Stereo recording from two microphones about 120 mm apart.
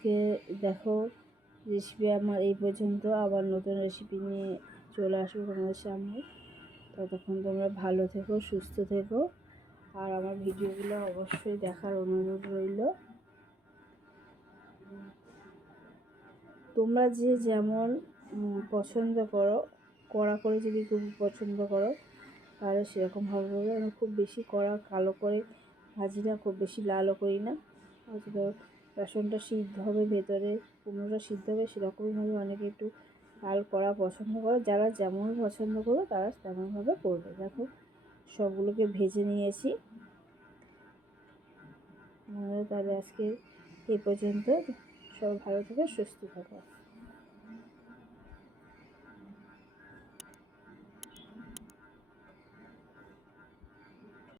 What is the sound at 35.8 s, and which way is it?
Speech, 55° right (ahead or behind).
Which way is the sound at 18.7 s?
40° right (ahead or behind).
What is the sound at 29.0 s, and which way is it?
Speech, 40° right (ahead or behind).